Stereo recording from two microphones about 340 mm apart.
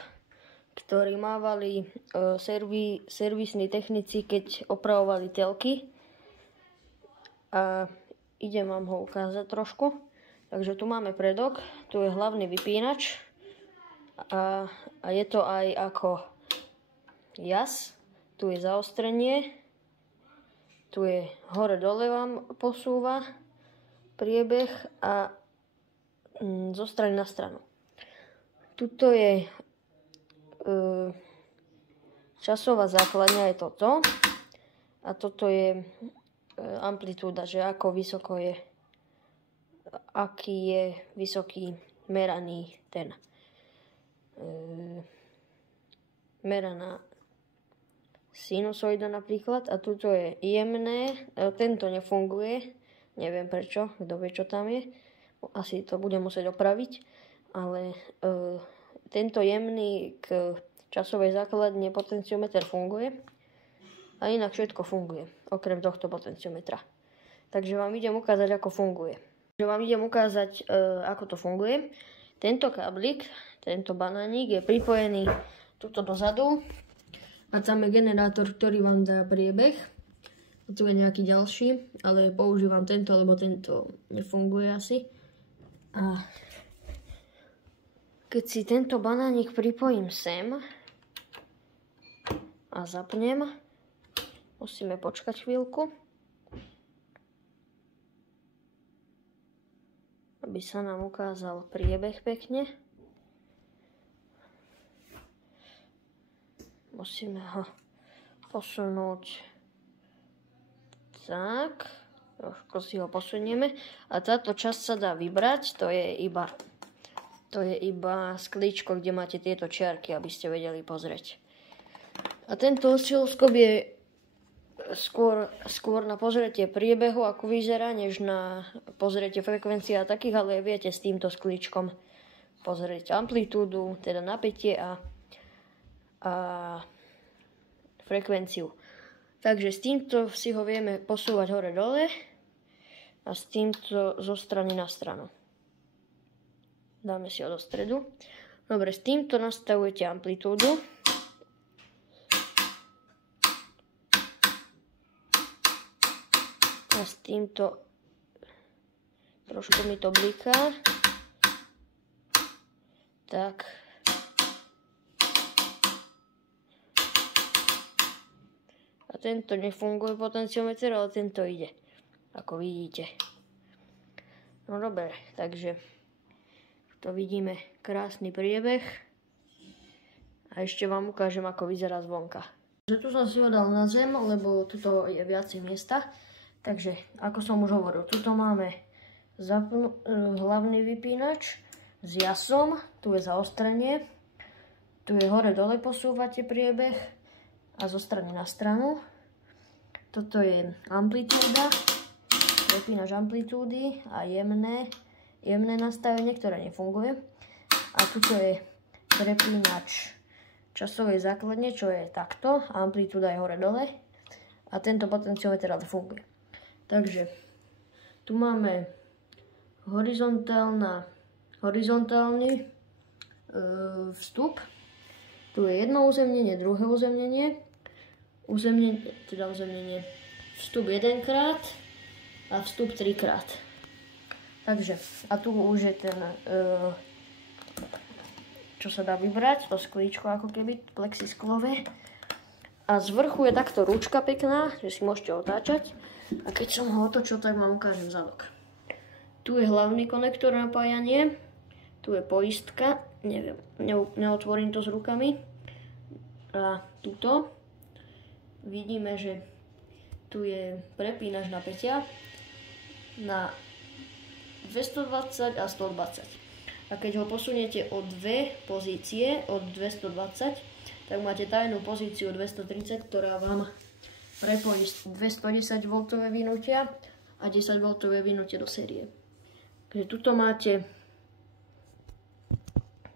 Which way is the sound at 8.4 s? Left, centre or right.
Centre.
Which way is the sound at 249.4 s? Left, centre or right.
Centre.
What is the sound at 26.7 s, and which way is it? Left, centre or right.
Speech, centre.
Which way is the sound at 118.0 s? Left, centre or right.
Centre.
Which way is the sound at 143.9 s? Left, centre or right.
Left.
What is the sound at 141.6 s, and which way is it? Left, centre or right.
Speech, centre.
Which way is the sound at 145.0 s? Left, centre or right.
Left.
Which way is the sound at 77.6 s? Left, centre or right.
Left.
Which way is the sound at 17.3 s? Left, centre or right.
Centre.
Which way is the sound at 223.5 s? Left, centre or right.
Left.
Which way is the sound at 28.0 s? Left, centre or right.
Centre.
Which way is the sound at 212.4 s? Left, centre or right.
Centre.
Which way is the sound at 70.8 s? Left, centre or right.
Centre.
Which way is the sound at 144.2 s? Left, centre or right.
Centre.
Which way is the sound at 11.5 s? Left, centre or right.
Centre.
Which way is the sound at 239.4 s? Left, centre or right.
Centre.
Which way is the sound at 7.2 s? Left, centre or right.
Centre.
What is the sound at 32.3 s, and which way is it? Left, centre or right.
Speech, centre.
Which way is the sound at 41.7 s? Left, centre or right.
Centre.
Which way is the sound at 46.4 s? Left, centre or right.
Centre.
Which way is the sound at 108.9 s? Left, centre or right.
Centre.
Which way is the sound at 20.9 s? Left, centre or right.
Centre.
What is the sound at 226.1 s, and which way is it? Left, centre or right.
Speech, centre.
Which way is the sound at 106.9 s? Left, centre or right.
Centre.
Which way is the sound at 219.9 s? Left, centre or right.
Centre.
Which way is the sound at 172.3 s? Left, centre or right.
Centre.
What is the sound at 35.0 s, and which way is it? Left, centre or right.
Speech, centre.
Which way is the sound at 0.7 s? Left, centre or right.
Centre.